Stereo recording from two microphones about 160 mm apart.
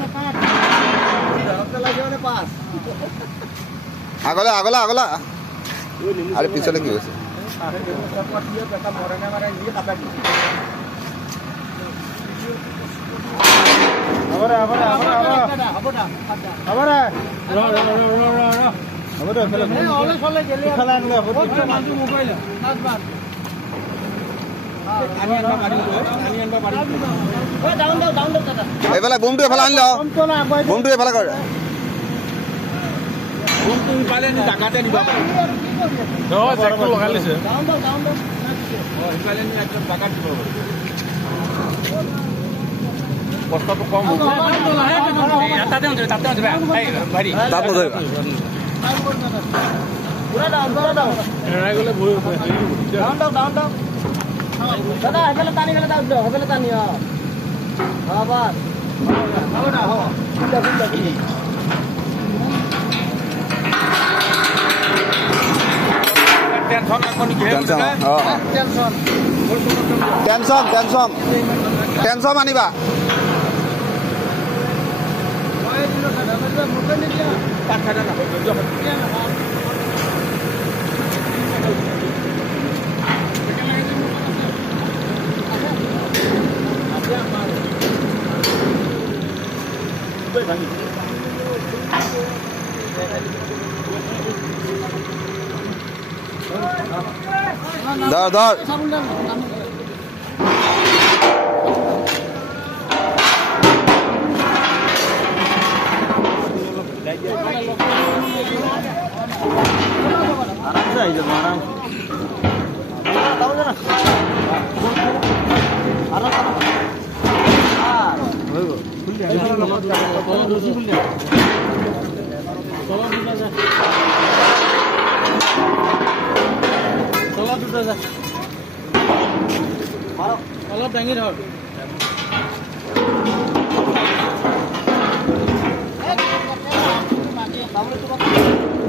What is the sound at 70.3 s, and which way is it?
Speech, 25° left (ahead or behind).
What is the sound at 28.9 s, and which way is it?
Speech, 5° left (ahead or behind).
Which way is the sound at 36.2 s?
5° right (ahead or behind).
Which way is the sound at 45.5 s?
10° right (ahead or behind).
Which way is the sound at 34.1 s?
35° left (ahead or behind).